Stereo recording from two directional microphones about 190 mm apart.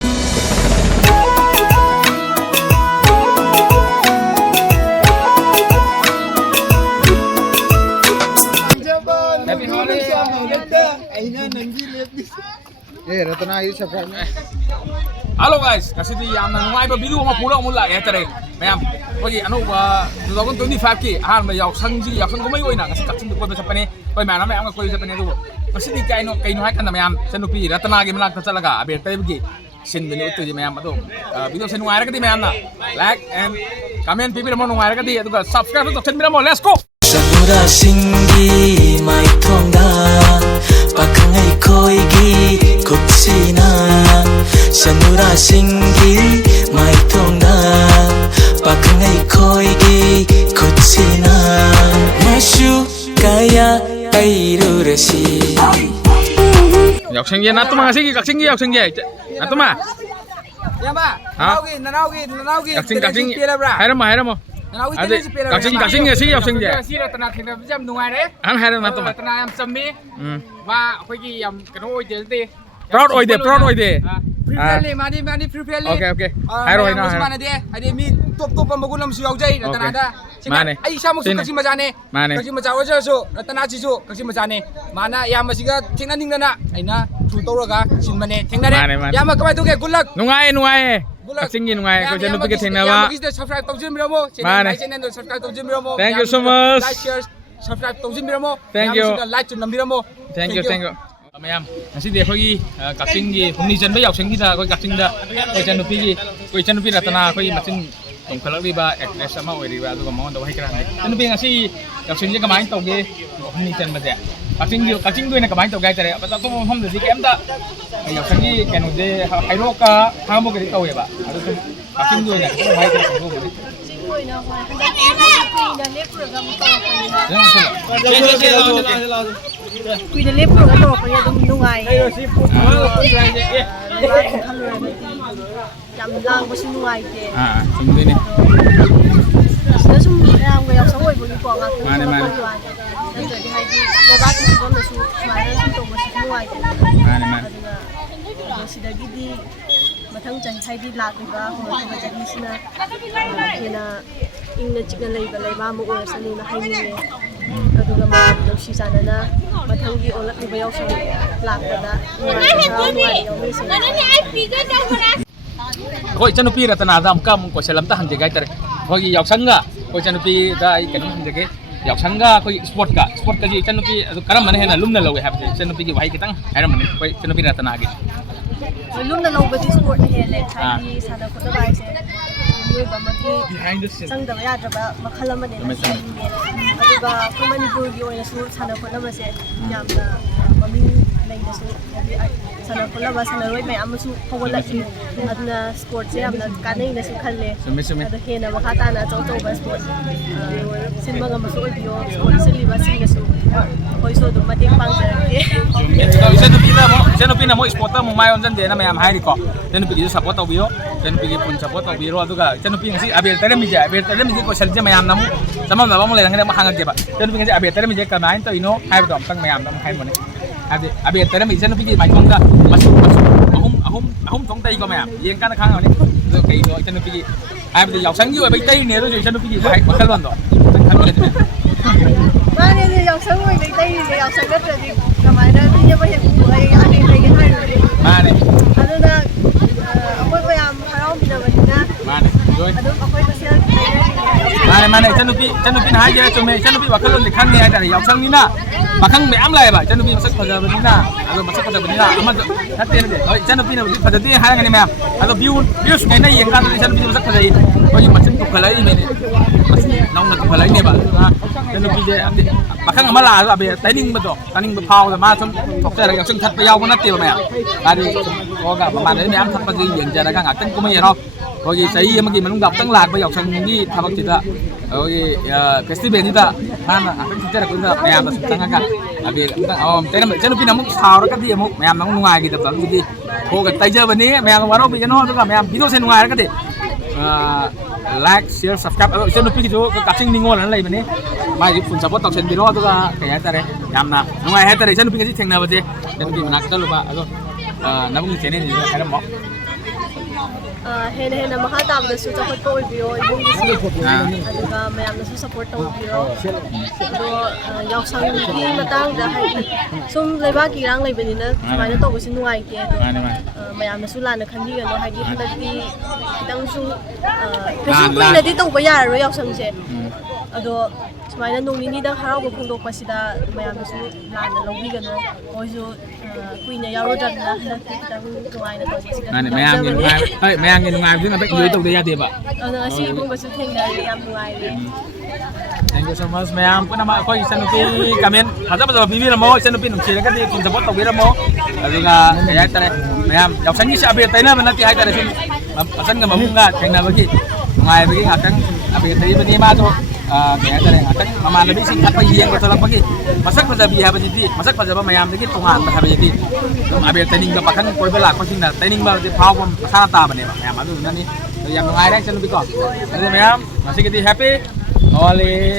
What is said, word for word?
Eh, rata na ayos sa kanya. Halo guys, kasi di am na nungay ba video ma pura mula ya tare. Mayam. Oye, ano ba twenty twenty-five ki ahan ma yaw sangji yaw sang gumay oina kasi kaksin ko ba sa pane. Oy mana may ang ko sa pane do. Kasi di kaino kaino hay kan na mayam. Sanupi rata na gi malak ta talaga. Abi tay gi sin bini utto di mayam ado. Video sa nungay ra ka di mayam na. Like and comment pipi mo nungay ra ka di aduga subscribe to channel mo. Let's go. Sanura singi mai thongda pakangai koigi kutsina Sanura singi mai thongda pakangai koigi kutsina Mashu kaya kairurasi Yaksengye nato mga sige kaksengye yaksengye nato ma Ya ba nanawgi nanawgi nanawgi kakseng kakseng hayra mo hayra mo Ade, kasing kasing ya sih, kasing ya. Kasih lah tenang kita jam nungai deh. An hari mana tu? Tenang yang semi. Ma, pergi yang kena oi deh tu. Proud oi deh, proud oi deh. Preferly, mani mani preferly. Okay okay. Hari oi na. Mana dia? Ada mi top top pembangunan siau jai. Tenang ada. Mana? Ayi sama su kasih macam ni. Mana? Kasih macam aja su. Tenang aja su. Kasih macam ni. Mana? Yang masih kan tinggal tinggal nak. Aina, tutor raga. Sin mana? Tinggal deh. Yang macam tu ke? Good luck. Nungai nungai. Kasingin nungai ko channel pike thengna ba subscribe tawjin biramo channel channel subscribe tawjin biramo thank you so much like share subscribe tawjin biramo thank you like to nambiramo thank you thank you mayam ngasi de khoi kasing gi humni jan ba yaw sing gi da khoi kasing da khoi channel pi gi khoi channel pi ratana khoi machin tong khalak ri ba actress ama oi ri ba du ga mon do hai kran channel pi ngasi yaw sing gi kamai tong gi humni jan ba ja kasing gi kasing doi na kamai tong gai tare ba to hom de kem da yaw sing gi kenu de hairo ka hamo gi tau ye ba adu kasing doi na hai ka tong go ni doi na ho kan da kui da le program to ko ni je je je kui da le program to ko ya dum nungai ai si pu ma ko lai je e jam lang ba si nungai je ah sum de ni na sum ram ga yaw sang oi bu ni ko nga mane mane dan jadi hai di da ba ti bon da su mane sum to ba si nungai je mane mane si da gi di mathang chan hai di lak ba ho ba jani sina kena ingna chikna lei ba lei ba mo oi sani na hai ni ne aduga ma do si sana na mathang gi olak ni ba yaw sang lak ba da ngai yaw ni sina koi chanupi ratana dam kam ko selam ta hanje gai tare koi yaw sanga koi chanupi da ai kan hanje ge yaw sanga koi sport ka sport ka ji chanupi adu karam mane hena lumna lawe have chanupi gi wai kitang haira mane koi chanupi ratana ge lumna law ba ji sport he le thai ni sana ko da bai se noi ba ma ki behind the scene sang da ya da ba makhala mane aduga ko manipur gi oina su sana ko na ꯌꯥꯝꯅ ꯃꯃꯤꯡ ꯂꯩꯅꯁꯨ ꯁꯥꯟꯅ ꯈꯣꯠꯅꯕ ꯁꯥꯟꯅꯔꯣꯏ ꯃꯌꯥꯝ ꯑꯃꯁꯨ ꯍꯧꯒꯠꯂꯛꯏ ꯑꯗꯨꯅ ꯁ꯭ꯄꯣꯔꯠꯁꯦ ꯌꯥꯝꯅ ꯀꯥꯟꯅꯩꯅꯁꯨ ꯈꯜꯂꯦ ꯑꯗꯣ ꯍꯦꯟꯅ ꯃꯈꯥ ꯇꯥꯅ ꯑꯆꯧ ꯑꯆꯧꯕ ꯁ꯭ꯄꯣꯔꯠ ꯁꯤꯟꯕ ꯉꯝꯕꯁꯨ ꯑꯣꯏꯕꯤꯌꯣ ꯁ꯭ꯄꯣꯔꯠ ꯁꯤꯜꯂꯤꯕꯁꯤꯡꯅꯁꯨ ꯑꯩꯈꯣꯏꯁꯨ ꯑꯗꯨꯝ ꯃꯇꯦꯡ ꯄꯥꯡꯖꯔꯛꯀꯦ ꯏꯆꯟꯅꯨꯄꯤꯅ ꯑꯃꯨꯛ ꯏꯆꯟꯅꯨꯄꯤꯅ ꯑꯃꯨꯛ ꯁ꯭ꯄꯣꯔꯠꯇ ꯑꯃꯨꯛ ꯃꯥꯏ ꯑꯣꯟꯁꯤꯟꯗꯦꯅ ꯃꯌꯥꯝ ꯍꯥꯏꯔꯤꯀꯣ ꯏꯆꯟꯅꯨꯄꯤꯒꯤꯁꯨ ꯁꯞꯄꯣꯔꯠ ꯇꯧꯕꯤꯌꯣ ꯏꯆꯟꯅꯨꯄꯤꯒꯤ ꯄꯨꯟ ꯁꯞꯄꯣꯔꯠ ꯇꯧꯕꯤꯔꯣ ꯑꯗꯨꯒ ꯏꯆꯟꯅꯨꯄꯤ ꯉꯁꯤ ꯑꯕꯦꯔ ꯇꯩꯔꯝꯃꯤꯁꯦ ꯑꯕꯦꯔ ꯇꯩꯔꯝꯃꯤꯁꯦ ꯀꯣꯏꯁꯟꯁꯦ ꯃꯌꯥꯝꯅ ꯑꯃꯨꯛ ꯆꯃꯝꯅꯕ ꯑꯃꯨꯛ ꯂꯩꯔꯝꯒꯅꯤ ꯑꯃꯨꯛ ꯍꯪꯉꯛꯀꯦꯕ ꯏꯆꯟꯅꯨꯄꯤ ꯉꯁꯤ ꯑꯕꯦꯔ ꯇꯩꯔꯝꯃꯤꯁꯦ ꯀꯃꯥꯏꯅ ꯇꯧꯔꯤꯅꯣ ꯍꯥꯏꯕꯗꯣ ꯑꯝꯇꯪ ꯃꯌꯥꯝꯗ ꯑꯃꯨꯛ ꯍꯥꯏꯕꯅꯦ ꯍꯥꯏꯕꯗꯤ ꯑꯕꯦꯔ ꯇꯩꯔꯝꯃꯤ ꯏꯆꯟꯅꯨꯄꯤꯒꯤ ꯃꯥꯏꯊꯣꯡꯗ ꯃꯆꯨ ꯃꯆꯨ ꯑꯍꯨꯝ ꯑꯍꯨꯝ ꯑꯍꯨꯝ ꯊꯣꯛ ꯇꯩꯀꯣ ꯃꯌꯥꯝ ꯌꯦꯡꯀꯥꯟꯗ ꯈꯪꯉꯝꯒꯅꯤ ꯑꯗꯣ ꯀꯩꯅꯣ ꯏꯆꯟꯅꯨꯄꯤꯒꯤ ꯍꯥꯏꯕꯗꯤ ꯌꯥꯎꯁꯪꯒꯤ ꯑꯣꯏꯕꯒꯤ ꯇꯩꯔꯤꯅꯦ ꯑꯗꯨꯁꯨ ꯏꯆꯟꯅꯨꯄꯤꯒꯤ ꯋꯥꯈꯜꯂꯣꯟꯗꯣ ꯈꯪꯕꯤꯔꯦ ꯃꯥꯅꯦ ꯌꯥꯎꯁꯪ ꯑꯣꯏꯕꯒꯤ ꯇꯩꯔꯤꯅꯦ ꯌꯥꯎꯁꯪ ꯅꯠꯇ꯭ꯔꯗꯤ ꯀꯃꯥꯏꯅ ꯃꯤ ꯑꯃ ꯍꯦꯛ ꯑꯩ ꯑꯕꯦꯔ ꯇꯩꯒꯦ ꯍꯥꯏꯔꯤꯅꯦ ꯃꯥꯅꯦ ꯑꯗꯨꯅ ꯑꯩꯈꯣꯏ ꯃꯌꯥꯝ ꯍꯔꯥꯎꯃꯤꯟꯅꯕꯅꯤꯅ ꯃꯥꯅꯦ ꯑꯗꯨꯝ ꯑꯩꯈꯣꯏ ꯃꯁꯦꯜ ꯃꯥꯅꯦ ꯃꯥꯅꯦ ꯏꯆꯟꯅꯨꯄꯤ ꯏꯆꯟꯅꯨꯄꯤꯅ ꯍꯥꯏꯒꯦꯔꯥ ꯆꯨꯝꯃꯦ ꯏꯆꯟꯅꯨꯄꯤ ꯋꯥꯈꯜꯂꯣꯟꯗꯤ ꯈꯪꯉꯦ ꯍꯥꯏꯇꯥꯔꯦ ꯌꯥꯎꯁꯪꯅꯤꯅ ꯄꯥꯈꯪ ꯃꯌꯥꯝ ꯂꯥꯛꯑꯦꯕ ꯏꯆꯟꯅꯨꯄꯤ ꯃꯁꯛ ꯐꯖꯕꯅꯤꯅ ꯑꯗꯣ ꯃꯁꯛ ꯐꯖꯕꯅꯤ나 ꯑꯃꯗ ꯅꯠꯇꯦ ꯅꯠꯇꯦ ꯍꯣꯏ ꯏꯆꯟꯅꯨꯄꯤꯅꯕꯨꯗꯤ ꯐꯖꯗꯦ ꯍꯥꯏꯔꯒꯅꯤ ꯃꯌꯥꯝ ꯑꯗꯣ ꯚ꯭ꯌꯨ ꯚ꯭ꯌꯨꯁꯉꯩꯅ ꯌꯦꯡꯀꯥꯟꯗ ꯏꯆꯟꯅꯨꯄꯤꯗꯤ ꯃꯁꯛ ꯐꯖꯩ ꯑꯩꯈꯣꯏꯒꯤ ꯃꯆꯤꯟ ꯇꯨꯈꯠꯂꯛꯏꯅꯦ ꯅꯧꯅ ꯇꯨꯈꯠꯂꯛꯏꯅꯦꯕ ꯑꯗꯨꯅ ꯏꯆꯟꯅꯨꯄꯤꯁꯦ ꯄꯥꯈꯪ ꯑꯃ ꯂꯥꯛꯑꯁꯨ ꯑꯕꯦꯔ ꯇꯩꯅꯤꯡꯕꯗꯣ ꯇꯩꯅꯤꯡꯕ ꯐꯥꯎꯕꯗ ꯃꯥ ꯁꯨꯝ ꯊꯣꯛꯆꯔꯒ ꯌꯥꯎꯁꯪ ꯊꯠꯄ ꯌꯥꯎꯕ ꯅꯠꯇꯦꯕ ꯃꯌꯥꯝ ꯃꯥꯗꯤ ꯊꯣꯛꯑꯒ ꯃꯃꯥꯟꯅꯕꯤ ꯃꯌꯥꯝ ꯊꯠꯄꯁꯤ ꯌꯦꯡꯖꯔꯒ ꯉꯥꯛꯇꯪ ꯀꯨꯝꯍꯩ ꯍꯔꯥꯎ ꯑꯩꯈꯣꯏꯒꯤ ꯆꯍꯤ ꯑꯃꯒꯤ ꯃꯅꯨꯡꯗ ꯑꯃꯨꯛꯇꯪ ꯂꯥꯛꯄ ꯌꯥꯎꯁꯪꯒꯤ ꯊꯕꯛꯁꯤꯗ ꯑꯩꯈꯣꯏꯒꯤ ꯐꯦꯁꯇꯤꯚꯦꯜꯁꯤꯗ ꯃꯥꯅ ꯉꯥꯛꯇꯪ ꯊꯣꯛꯆꯔꯛꯄꯗꯨꯗ ꯃꯌꯥꯝꯅ ꯁꯨꯝ ꯆꯪꯉꯒ ꯑꯕꯦꯔ ꯑꯃꯨꯛꯇꯪ ꯑꯃꯃꯝ ꯇꯩꯔꯝꯕ ꯏꯆꯟꯅꯨꯄꯤꯅ ꯑꯃꯨꯛ ꯁꯥꯎꯔꯒꯗꯤ ꯑꯃꯨꯛ ꯃꯌꯥꯝꯅ ꯑꯃꯨꯛ ꯅꯨꯡꯉꯥꯏꯈꯤꯗꯕ ꯑꯗꯨꯗꯤ ꯊꯣꯛꯑꯒ ꯇꯩꯖꯕꯅꯤ ꯃꯌꯥꯝꯅ ꯋꯥꯔꯧꯕꯤꯒꯅꯣ ꯑꯗꯨꯒ ꯃꯌꯥꯝ ꯚꯤꯗꯤꯑꯣꯁꯦ ꯅꯨꯡꯉꯥꯏꯔꯒꯗꯤ ꯂꯥꯏꯛ ꯁꯤꯌꯔ ꯁꯕꯁꯀ꯭ꯔꯥꯏꯕ ꯑꯗꯣ ꯏꯆꯟꯅꯨꯄꯤꯒꯤꯁꯨ ꯀꯛꯆꯤꯡ ꯅꯤꯡꯉꯣꯜ ꯂꯩꯕꯅꯤ ꯃꯥꯒꯤ ꯐꯨꯜ ꯁꯞꯄꯣꯔꯠ ꯇꯧꯁꯟꯕꯤꯔꯣ ꯑꯗꯨꯒ ꯀꯩ ꯍꯥꯏꯇꯥꯔꯦ ꯌꯥꯝꯅ ꯅꯨꯡꯉꯥꯏ ꯍꯥꯏꯇꯥꯔꯦ ꯏꯆꯟꯅꯨꯄꯤ ꯉꯁꯤ ꯊꯦꯡꯅꯕꯁꯦ ꯏꯆꯟꯅꯨꯄꯤ ꯃꯅꯥꯛꯇ ꯆꯠꯂꯨꯕ ꯑꯗꯣ ꯅꯕꯨꯡꯒꯤ ꯆꯦꯅꯦꯜꯁꯤꯁꯨ ꯍꯥꯏꯔꯝꯃꯣ ꯍꯦꯟꯅ ꯍꯦꯟꯅ ꯃꯈꯥ ꯇꯥꯕꯗꯁꯨ ꯆꯥꯎꯈꯠꯄ ꯑꯣꯏꯕꯤꯌꯣ ꯏꯃꯨꯡꯒꯤꯁꯨ ꯑꯗꯨꯒ ꯃꯌꯥꯝꯅꯁꯨ ꯁꯞꯄꯣꯔꯠ ꯇꯧꯕꯤꯔꯣ ꯑꯗꯣ ꯌꯥꯎꯁꯪꯒꯤ ꯃꯇꯥꯡꯗ ꯍꯥꯏꯗꯤ ꯁꯨꯝ ꯂꯩꯕꯥꯛꯀꯤ ꯏꯔꯥꯡ ꯂꯩꯕꯅꯤꯅ ꯁꯨꯃꯥꯏꯅ ꯇꯧꯕꯁꯤ ꯅꯨꯡꯉꯥꯏꯇꯦ ꯃꯌꯥꯝꯅꯁꯨ ꯂꯥꯟꯅ ꯈꯟꯕꯤꯒꯅꯣ ꯍꯥꯏꯗꯤ ꯍꯟꯗꯛꯇꯤ ꯈꯤꯇꯪꯁꯨ ꯀꯩꯁꯨ ꯀꯨꯏꯅꯗꯤ ꯇꯧꯕ ꯌꯥꯔꯔꯣꯏ ꯌꯥꯎꯁꯪꯁꯦ ꯑꯗꯣ ꯁꯨꯃꯥꯏꯅ ꯅꯣꯡ ꯅꯤꯅꯤꯗꯪ ꯍꯔꯥꯎꯕ ꯐꯣꯡꯗꯣꯛꯄꯁꯤꯗ ꯃꯌꯥꯝꯅꯁꯨ ꯂꯥꯟꯅ ꯂꯧꯕꯤꯒꯅꯣ ꯃꯣꯏꯁꯨ ꯀꯨꯏꯅ ꯌꯥꯎꯔꯨꯗ꯭ꯔꯕꯅꯤꯅ ꯍꯟꯗꯛꯇꯤ ꯈꯤꯇꯪ ꯅꯨꯡꯉꯥꯏꯅ ꯇꯧꯕꯁꯤꯗ ꯍꯣꯏ ꯃꯌꯥꯝꯒꯤ ꯅꯨꯡꯉꯥꯏꯕꯗꯨ ꯉꯥꯛꯇ ꯏꯟꯖꯣꯏ ꯇꯧꯗ ꯌꯥꯗꯦꯕ ꯑꯗꯣ ꯉꯁꯤ ꯏꯃꯨꯡꯒꯁꯨ ꯊꯦꯡꯅꯔꯦ ꯌꯥꯝ ꯅꯨꯡꯉꯥꯏꯔꯦ ꯊꯦꯡꯛ ꯌꯨ ꯁꯣ ꯃꯆ ꯃꯌꯥꯝ ꯄꯨꯝꯅꯃꯛ ꯑꯩꯈꯣꯏ ꯏꯆꯟꯅꯨꯄꯤ ꯀꯃꯦꯟ ꯐꯖ ꯐꯖꯕ ꯄꯤꯕꯤꯔꯝꯃꯣ ꯏꯆꯟꯅꯨꯄꯤ ꯅꯨꯡꯁꯤꯔꯒꯗꯤ ꯐꯨꯜ ꯁꯞꯄꯣꯔꯠ ꯇꯧꯕꯤꯔꯝꯃꯣ ꯑꯗꯨꯒ ꯀꯩ ꯍꯥꯏꯇꯥꯔꯦ ꯃꯌꯥꯝ ꯌꯥꯎꯁꯪꯒꯤꯁꯤ ꯑꯕꯦꯔ ꯇꯩꯅꯕ ꯅꯠꯇꯦ ꯍꯥꯏꯇꯥꯔꯦ ꯁꯨꯝ ꯃꯆꯟꯒ ꯃꯃꯨꯡꯒ ꯊꯦꯡꯅꯕꯒꯤ ꯅꯨꯡꯉꯥꯏꯕꯒꯤ ꯉꯥꯛꯇꯪ ꯑꯕꯦꯔ ꯇꯩꯕꯅꯤ ꯃꯥꯗꯣ ꯀꯩ ꯍꯥꯏꯇꯥꯔꯦ ꯉꯥꯛꯇꯪ ꯃꯃꯥꯟꯅꯕꯤꯁꯤꯡ ꯊꯠꯄ ꯌꯦꯡꯕ ꯊꯣꯛꯂꯛꯄꯒꯤ ꯃꯁꯛ ꯐꯖꯕꯤ ꯍꯥꯏꯕꯁꯤꯗꯤ ꯃꯁꯛ ꯐꯖꯕ ꯃꯌꯥꯝꯗꯒꯤ ꯇꯣꯉꯥꯟꯕ ꯍꯥꯏꯕꯁꯤꯗꯤ ꯑꯗꯨꯝ ꯑꯕꯦꯔ ꯇꯩꯅꯤꯡꯕ ꯄꯥꯈꯪ ꯀꯣꯏꯕ ꯂꯥꯛꯄꯁꯤꯡꯅ ꯇꯩꯅꯤꯡꯕꯁꯤ ꯐꯥꯎꯕ ꯃꯁꯥꯅ ꯇꯥꯕꯅꯦꯕ ꯃꯌꯥꯝ ꯑꯗꯨꯗꯨꯅꯅꯤ ꯌꯥꯝ ꯅꯨꯡꯉꯥꯏꯔꯦ ꯏꯆꯟꯅꯨꯄꯤꯀꯣ ꯑꯗꯨꯗꯤ ꯃꯌꯥꯝ ꯉꯁꯤꯒꯤꯗꯤ ꯍꯦꯄꯤ ꯍꯣꯂꯤ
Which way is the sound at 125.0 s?
35° left (ahead or behind).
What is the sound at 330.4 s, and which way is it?
A man's voice, 60° left (ahead or behind).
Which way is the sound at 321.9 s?
Centre (ahead or behind).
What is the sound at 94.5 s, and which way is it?
A man's voice, 5° left (ahead or behind).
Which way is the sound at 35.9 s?
20° left (ahead or behind).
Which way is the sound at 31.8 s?
10° left (ahead or behind).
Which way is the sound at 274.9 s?
20° left (ahead or behind).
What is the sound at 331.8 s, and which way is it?
Speech, 45° left (ahead or behind).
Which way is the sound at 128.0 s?
40° left (ahead or behind).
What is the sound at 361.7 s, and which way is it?
Speech, 20° left (ahead or behind).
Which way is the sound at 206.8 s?
5° left (ahead or behind).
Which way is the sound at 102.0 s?
15° left (ahead or behind).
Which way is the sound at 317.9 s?
55° left (ahead or behind).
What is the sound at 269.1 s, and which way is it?
Speech, 15° left (ahead or behind).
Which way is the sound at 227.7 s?
25° left (ahead or behind).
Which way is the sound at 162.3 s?
35° right (ahead or behind).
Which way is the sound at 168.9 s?
30° left (ahead or behind).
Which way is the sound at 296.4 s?
25° left (ahead or behind).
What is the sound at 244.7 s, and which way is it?
Speech, 15° left (ahead or behind).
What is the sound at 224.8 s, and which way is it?
Speech, 10° left (ahead or behind).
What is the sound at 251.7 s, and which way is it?
Speech, 15° left (ahead or behind).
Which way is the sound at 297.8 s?
20° left (ahead or behind).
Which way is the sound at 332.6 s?
Centre (ahead or behind).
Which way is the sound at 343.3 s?
15° left (ahead or behind).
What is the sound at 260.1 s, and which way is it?
A man's voice, 15° left (ahead or behind).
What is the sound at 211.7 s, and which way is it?
Speech, 10° left (ahead or behind).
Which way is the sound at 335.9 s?
15° left (ahead or behind).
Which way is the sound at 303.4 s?
15° left (ahead or behind).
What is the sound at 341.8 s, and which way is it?
Speech, 15° left (ahead or behind).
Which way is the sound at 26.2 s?
5° left (ahead or behind).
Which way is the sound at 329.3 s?
60° left (ahead or behind).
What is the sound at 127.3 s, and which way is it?
Speech, 25° left (ahead or behind).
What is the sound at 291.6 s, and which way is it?
Speech, 20° left (ahead or behind).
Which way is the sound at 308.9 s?
Centre (ahead or behind).